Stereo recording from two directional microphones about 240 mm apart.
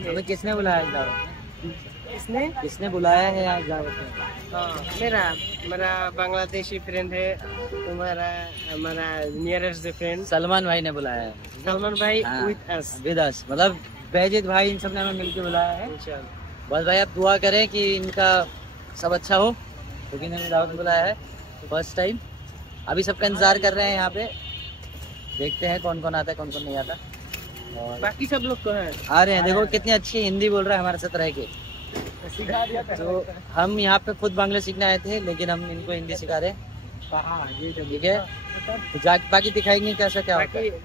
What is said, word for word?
हमें किसने बुलाया दावत में? किसने किसने बुलाया है आज दावत में? हाँ मेरा मेरा बांग्लादेशी फ्रेंड है, तुम्हारा हमारा नियरेस्ट फ्रेंड सलमान भाई ने बुलाया है। सलमान भाई विद अस विद अस मतलब बेजिद भाई, इन सब ने हमें मिलकर बुलाया है। बस भाई आप दुआ करें कि इनका सब अच्छा हो, क्योंकि इन्होंने दावत में बुलाया है फर्स्ट टाइम। अभी सबका इंतजार कर रहे हैं यहाँ पे, देखते हैं कौन कौन आता है कौन कौन नहीं आता। और बाकी सब लोग तो हैं आ रहे हैं, देखो कितनी अच्छी हिंदी बोल रहा है हमारे साथ रह के। तो हम यहाँ पे खुद बांग्ला सीखने आए थे, लेकिन हम इनको हिंदी सिखा रहे हैं, ठीक है। बाकी दिखाएंगे कैसा क्या होता है।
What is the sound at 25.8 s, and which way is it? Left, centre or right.
Speech, centre.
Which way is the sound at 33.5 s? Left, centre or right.
Centre.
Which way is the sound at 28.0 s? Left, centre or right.
Centre.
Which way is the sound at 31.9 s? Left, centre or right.
Right.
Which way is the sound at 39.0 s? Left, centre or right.
Centre.